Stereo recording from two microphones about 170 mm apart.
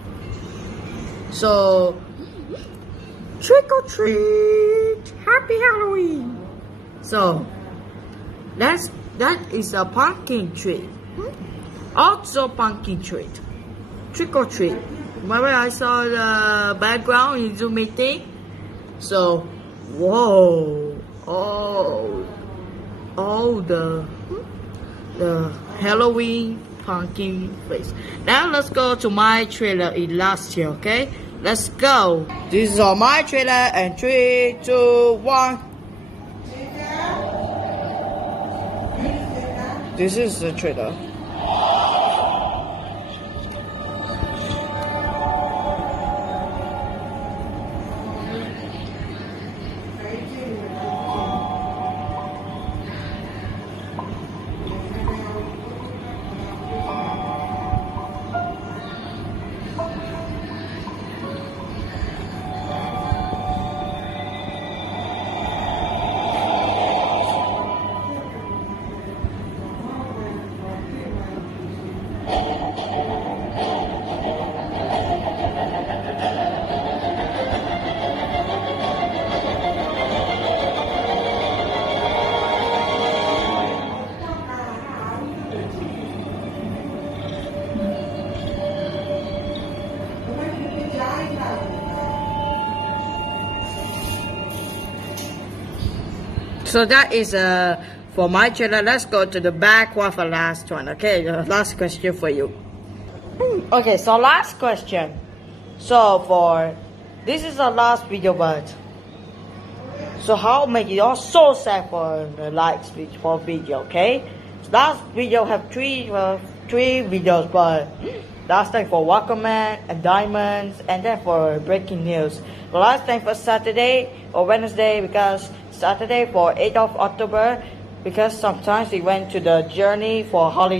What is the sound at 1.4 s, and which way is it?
Speech, 25° right (ahead or behind).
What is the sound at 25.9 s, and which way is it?
Speech, 5° right (ahead or behind).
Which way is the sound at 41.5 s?
40° right (ahead or behind).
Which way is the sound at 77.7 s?
Centre (ahead or behind).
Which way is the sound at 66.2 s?
40° right (ahead or behind).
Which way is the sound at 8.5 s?
15° right (ahead or behind).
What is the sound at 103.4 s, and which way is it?
Speech, 20° right (ahead or behind).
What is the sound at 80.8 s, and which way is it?
Music, centre (ahead or behind).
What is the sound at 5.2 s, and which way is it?
A child's voice, centre (ahead or behind).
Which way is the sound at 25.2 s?
15° right (ahead or behind).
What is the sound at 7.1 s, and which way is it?
Speech, 15° right (ahead or behind).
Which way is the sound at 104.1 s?
Centre (ahead or behind).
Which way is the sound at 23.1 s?
15° right (ahead or behind).